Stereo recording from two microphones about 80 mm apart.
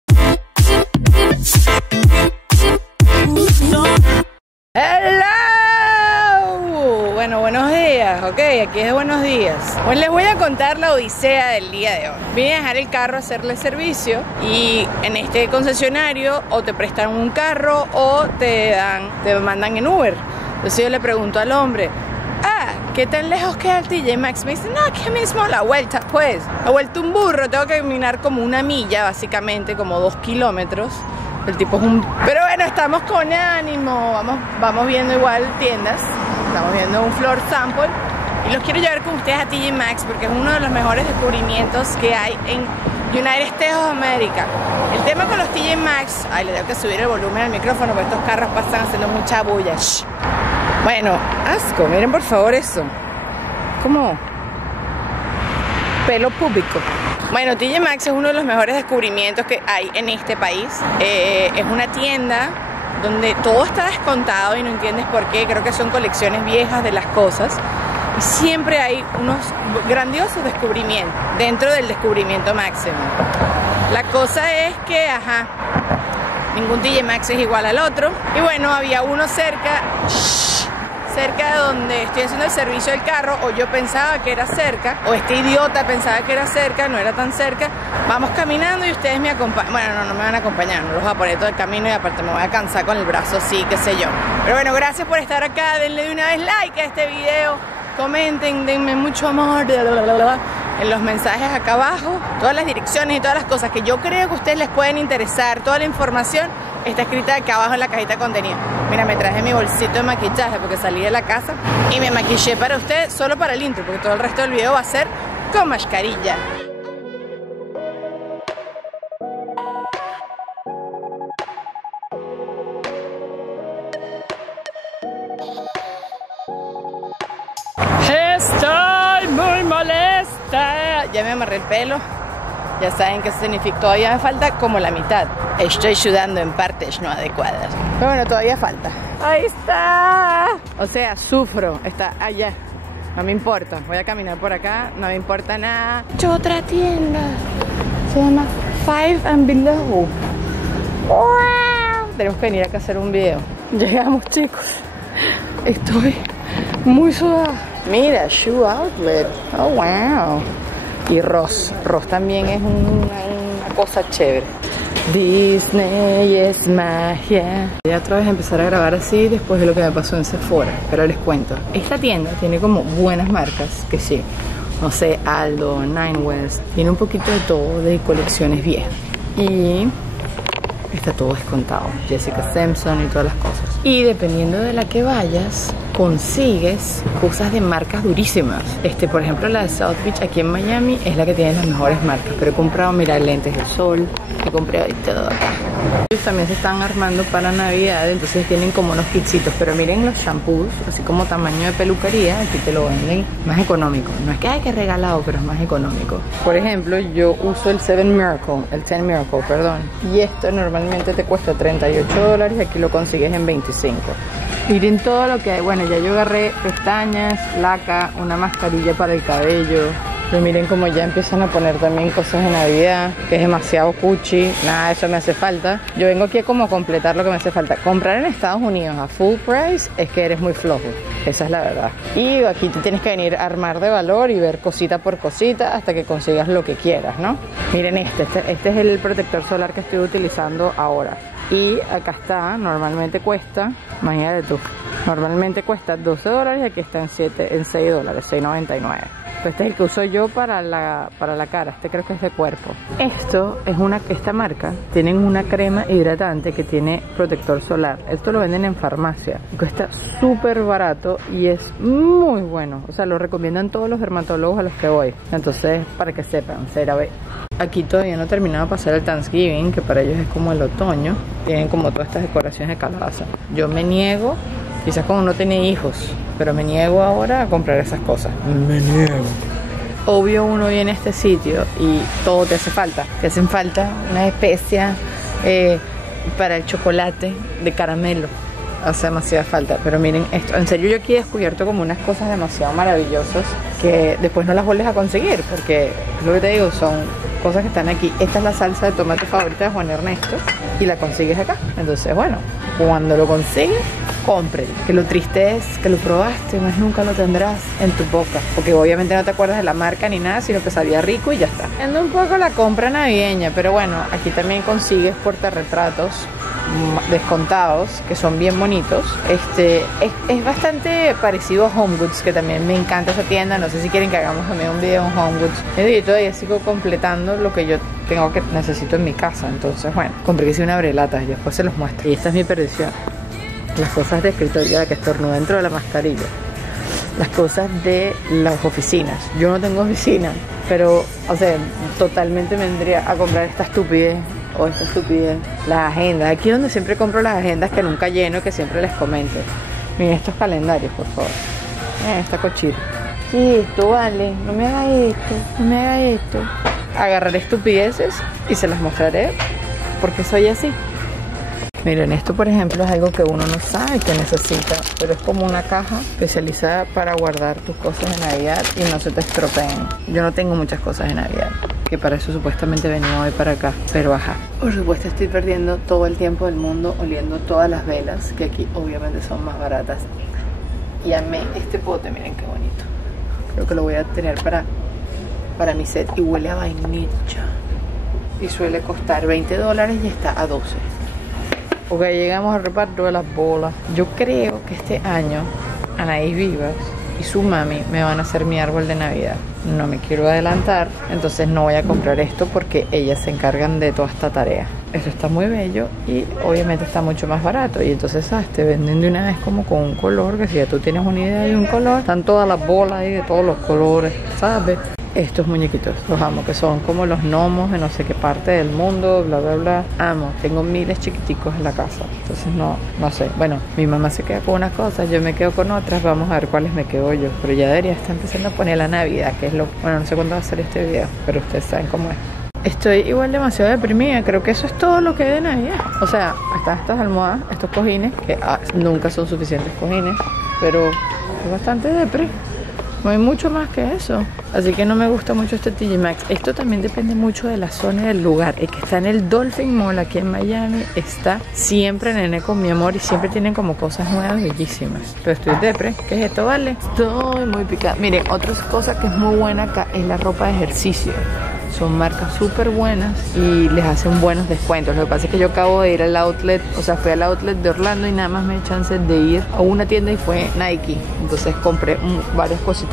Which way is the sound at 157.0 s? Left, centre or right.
Centre.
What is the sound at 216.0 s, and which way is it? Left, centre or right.
Speech, left.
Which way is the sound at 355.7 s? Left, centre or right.
Right.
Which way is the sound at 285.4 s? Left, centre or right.
Centre.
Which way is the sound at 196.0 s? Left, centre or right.
Right.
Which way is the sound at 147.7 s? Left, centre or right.
Centre.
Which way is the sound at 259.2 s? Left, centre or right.
Right.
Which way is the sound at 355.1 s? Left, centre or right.
Centre.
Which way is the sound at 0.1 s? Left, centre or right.
Centre.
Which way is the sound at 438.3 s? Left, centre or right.
Centre.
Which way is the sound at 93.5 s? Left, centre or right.
Centre.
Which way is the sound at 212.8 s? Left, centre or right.
Right.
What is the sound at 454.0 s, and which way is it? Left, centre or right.
Speech, centre.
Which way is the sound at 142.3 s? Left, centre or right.
Right.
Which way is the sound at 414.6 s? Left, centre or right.
Right.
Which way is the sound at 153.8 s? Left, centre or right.
Right.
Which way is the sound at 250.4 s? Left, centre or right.
Right.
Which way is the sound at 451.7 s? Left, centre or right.
Centre.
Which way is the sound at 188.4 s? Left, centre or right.
Centre.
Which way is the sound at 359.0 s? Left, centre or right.
Centre.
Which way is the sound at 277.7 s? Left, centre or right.
Centre.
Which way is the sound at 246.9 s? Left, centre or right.
Right.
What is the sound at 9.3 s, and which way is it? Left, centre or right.
Speech, centre.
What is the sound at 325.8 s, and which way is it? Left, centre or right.
Speech, centre.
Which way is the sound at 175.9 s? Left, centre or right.
Right.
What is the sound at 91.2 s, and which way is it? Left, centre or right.
Speech, centre.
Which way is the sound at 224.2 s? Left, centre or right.
Centre.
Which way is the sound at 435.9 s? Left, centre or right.
Centre.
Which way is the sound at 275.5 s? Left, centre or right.
Centre.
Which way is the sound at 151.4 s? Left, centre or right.
Centre.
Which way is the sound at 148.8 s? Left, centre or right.
Centre.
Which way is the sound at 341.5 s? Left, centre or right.
Centre.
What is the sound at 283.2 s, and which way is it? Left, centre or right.
Speech, centre.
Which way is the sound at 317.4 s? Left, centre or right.
Centre.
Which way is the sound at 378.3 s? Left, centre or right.
Right.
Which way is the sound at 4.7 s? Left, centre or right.
Centre.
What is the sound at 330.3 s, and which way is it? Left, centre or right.
Speech, centre.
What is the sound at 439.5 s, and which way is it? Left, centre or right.
Speech, left.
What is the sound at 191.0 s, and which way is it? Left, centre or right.
Speech, centre.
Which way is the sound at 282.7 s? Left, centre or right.
Centre.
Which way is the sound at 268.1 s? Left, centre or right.
Centre.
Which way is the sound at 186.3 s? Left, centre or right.
Right.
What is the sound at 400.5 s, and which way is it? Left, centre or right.
Speech, centre.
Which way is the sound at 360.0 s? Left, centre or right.
Right.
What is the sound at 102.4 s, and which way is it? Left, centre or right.
Speech, centre.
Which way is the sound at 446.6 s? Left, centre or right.
Centre.